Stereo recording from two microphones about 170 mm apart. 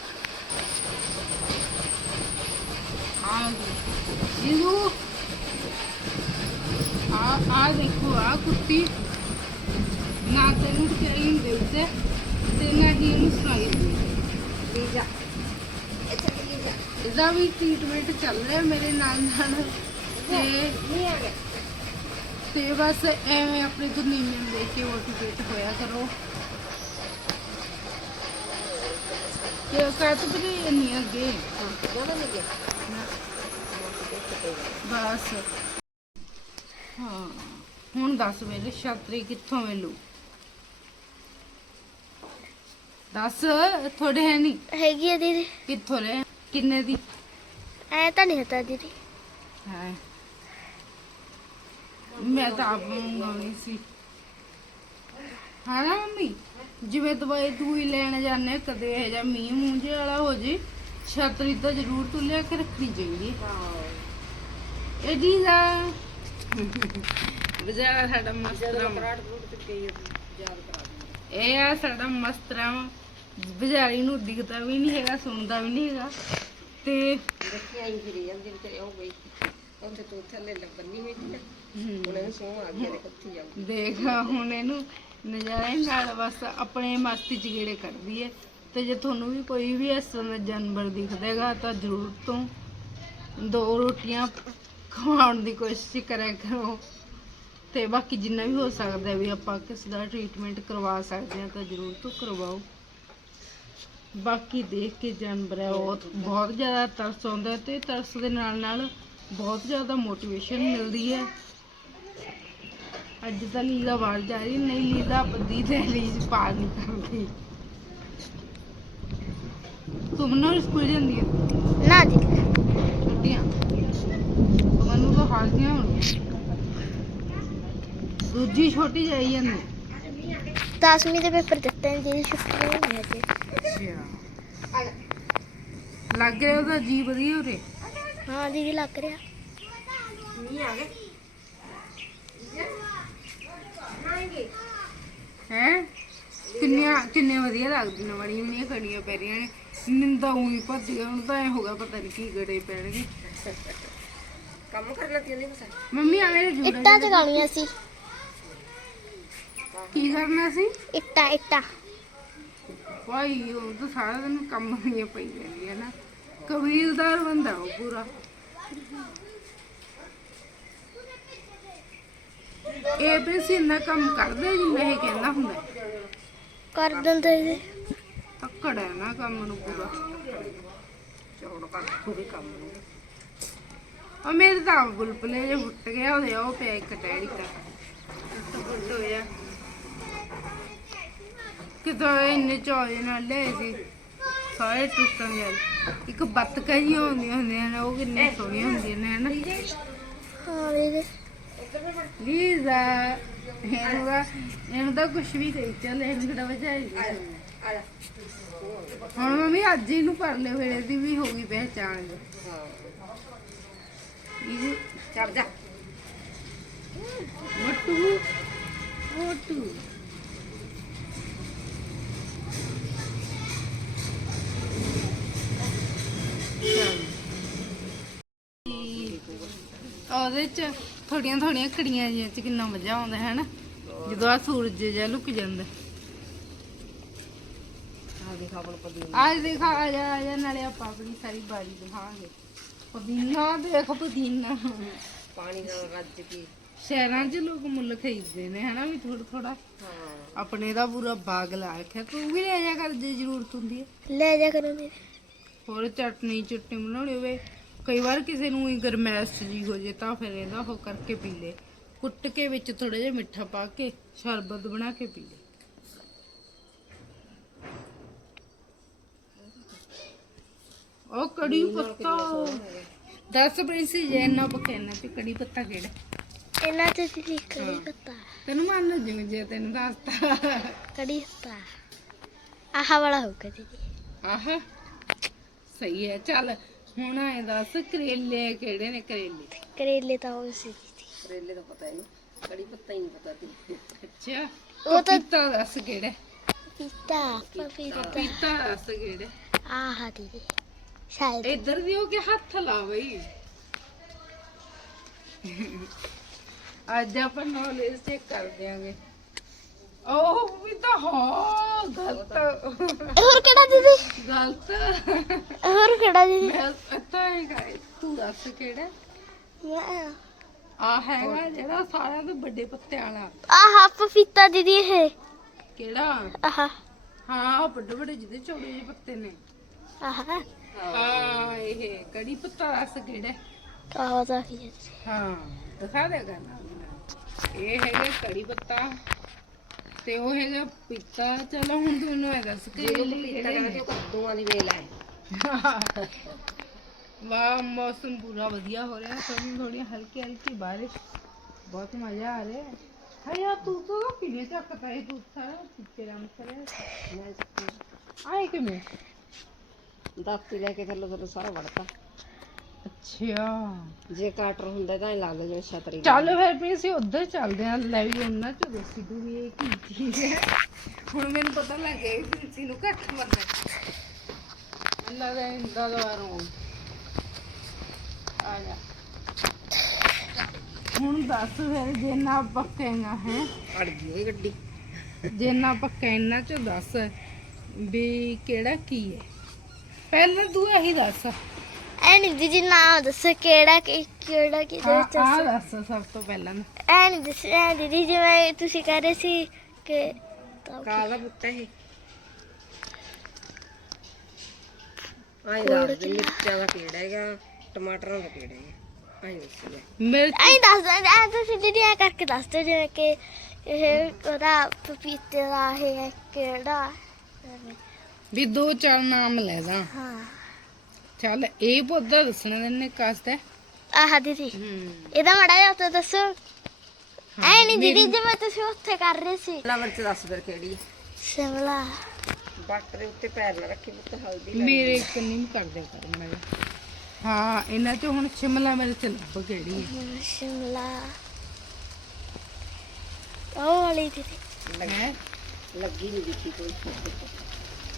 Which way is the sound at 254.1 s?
20° right (ahead or behind).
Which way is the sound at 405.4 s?
90° right.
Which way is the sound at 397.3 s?
10° right (ahead or behind).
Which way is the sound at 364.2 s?
35° left (ahead or behind).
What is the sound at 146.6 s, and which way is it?
Speech, 15° right (ahead or behind).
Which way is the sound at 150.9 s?
25° right (ahead or behind).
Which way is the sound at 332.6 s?
30° left (ahead or behind).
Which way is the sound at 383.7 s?
65° right (ahead or behind).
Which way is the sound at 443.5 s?
20° right (ahead or behind).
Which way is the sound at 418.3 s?
60° right (ahead or behind).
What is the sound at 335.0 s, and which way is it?
Speech, 55° left (ahead or behind).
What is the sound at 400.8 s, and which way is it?
Speech, 80° right.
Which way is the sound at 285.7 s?
70° right (ahead or behind).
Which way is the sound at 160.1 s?
15° right (ahead or behind).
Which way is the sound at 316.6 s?
35° left (ahead or behind).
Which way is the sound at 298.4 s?
85° right.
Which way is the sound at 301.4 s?
85° right.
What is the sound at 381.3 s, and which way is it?
Speech, 15° right (ahead or behind).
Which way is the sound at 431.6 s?
10° right (ahead or behind).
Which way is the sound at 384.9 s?
80° right.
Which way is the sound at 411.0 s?
5° right (ahead or behind).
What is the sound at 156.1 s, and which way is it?
A child's voice, 20° right (ahead or behind).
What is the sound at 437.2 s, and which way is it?
Speech, 15° right (ahead or behind).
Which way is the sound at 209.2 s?
20° right (ahead or behind).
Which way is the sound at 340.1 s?
55° left (ahead or behind).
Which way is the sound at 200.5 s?
20° right (ahead or behind).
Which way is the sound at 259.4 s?
10° right (ahead or behind).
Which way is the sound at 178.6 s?
15° right (ahead or behind).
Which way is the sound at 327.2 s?
20° left (ahead or behind).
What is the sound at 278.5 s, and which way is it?
A woman's voice, 90° right.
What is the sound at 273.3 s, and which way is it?
A woman's voice, 55° right (ahead or behind).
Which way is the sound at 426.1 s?
5° right (ahead or behind).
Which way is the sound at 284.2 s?
70° right (ahead or behind).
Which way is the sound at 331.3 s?
40° left (ahead or behind).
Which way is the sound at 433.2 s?
90° right.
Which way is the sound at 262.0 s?
40° right (ahead or behind).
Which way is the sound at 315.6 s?
30° right (ahead or behind).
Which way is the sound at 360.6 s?
40° left (ahead or behind).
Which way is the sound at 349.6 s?
25° left (ahead or behind).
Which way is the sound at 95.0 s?
5° right (ahead or behind).